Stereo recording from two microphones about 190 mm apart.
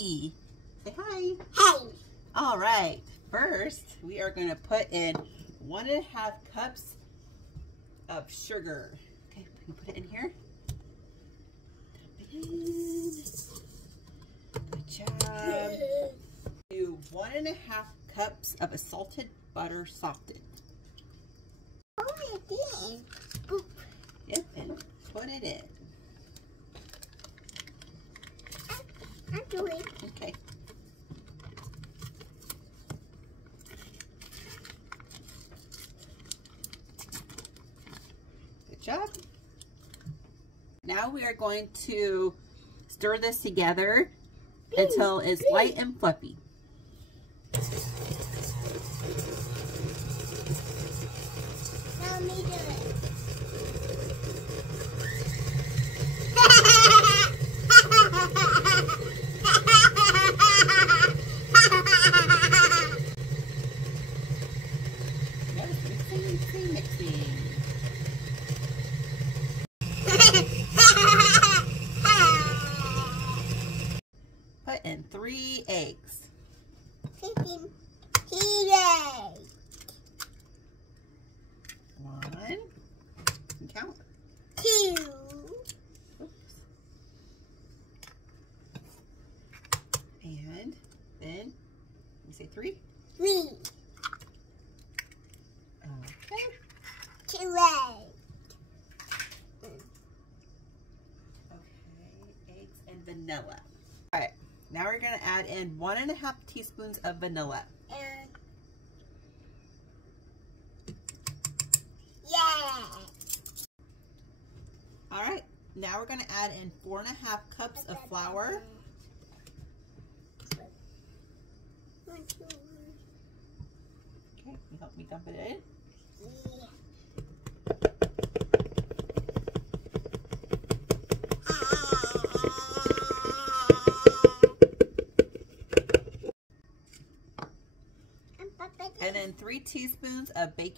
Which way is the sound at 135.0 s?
10° right (ahead or behind).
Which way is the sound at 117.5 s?
25° left (ahead or behind).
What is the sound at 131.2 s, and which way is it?
Music, 10° right (ahead or behind).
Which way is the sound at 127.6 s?
10° right (ahead or behind).